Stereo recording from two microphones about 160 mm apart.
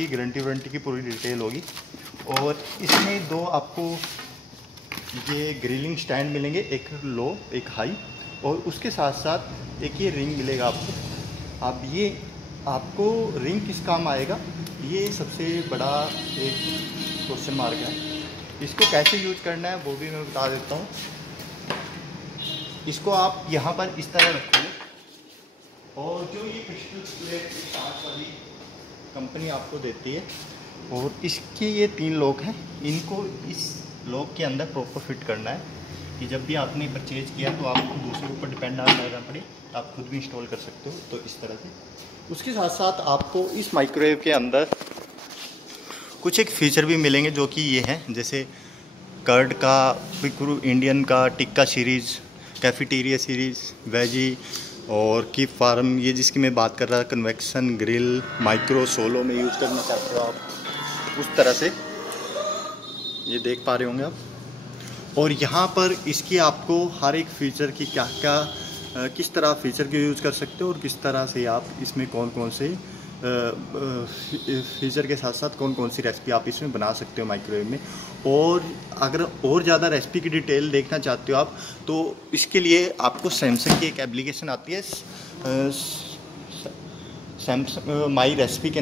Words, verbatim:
Guarantee warranty की पूरी detail होगी। और इसमें दो आपको ये ग्रिलिंग स्टैंड मिलेंगे, एक लो एक हाई, और उसके साथ साथ एक ये रिंग मिलेगा आपको। अब ये आपको रिंग किस काम आएगा, ये सबसे बड़ा एक क्वेश्चन मार्क है। इसको कैसे यूज करना है वो भी मैं बता देता हूँ। इसको आप यहाँ पर इस तरह रखोगे और जो ये क्रिस्टल प्लेट कांच वाली कंपनी आपको देती है, और इसके ये तीन लॉक हैं, इनको इस लॉक के अंदर प्रॉपर फिट करना है कि जब भी आपने परचेज किया तो आपको दूसरे के ऊपर डिपेंड ना करना पड़े, आप खुद भी इंस्टॉल कर सकते हो। तो इस तरह से उसके साथ साथ आपको इस माइक्रोवेव के अंदर कुछ एक फीचर भी मिलेंगे जो कि ये हैं, जैसे कर्ड का, पिकरू इंडियन का, tikka series, cafeteria series, veggie और कीप फार्म, ये जिसकी मैं बात कर रहा, कन्वेक्शन ग्रिल, माइक्रो सोलो में यूज़ करना चाहते हो आप, उस तरह से ये देख पा रहे होंगे आप। और यहाँ पर इसकी आपको हर एक फीचर की क्या क्या किस तरह फीचर के यूज़ कर सकते हो और किस तरह से आप इसमें कौन कौन से फीचर के साथ साथ कौन कौन सी रेसिपी आप इसमें बना सकते हो माइक्रोवेव में। और अगर और ज़्यादा रेसिपी की डिटेल देखना चाहते हो आप, तो इसके लिए आपको सैमसंग की एक एप्लीकेशन आती है, सैमसंग माई रेसिपी के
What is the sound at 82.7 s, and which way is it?
Speech, centre (ahead or behind).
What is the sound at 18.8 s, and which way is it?
Speech, 10° right (ahead or behind).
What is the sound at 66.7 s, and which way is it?
Speech, 10° right (ahead or behind).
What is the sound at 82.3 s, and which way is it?
Speech, 10° left (ahead or behind).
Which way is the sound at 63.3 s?
Centre (ahead or behind).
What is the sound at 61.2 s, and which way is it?
Speech, 5° right (ahead or behind).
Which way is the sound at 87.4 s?
5° right (ahead or behind).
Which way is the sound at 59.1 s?
20° right (ahead or behind).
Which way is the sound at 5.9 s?
15° right (ahead or behind).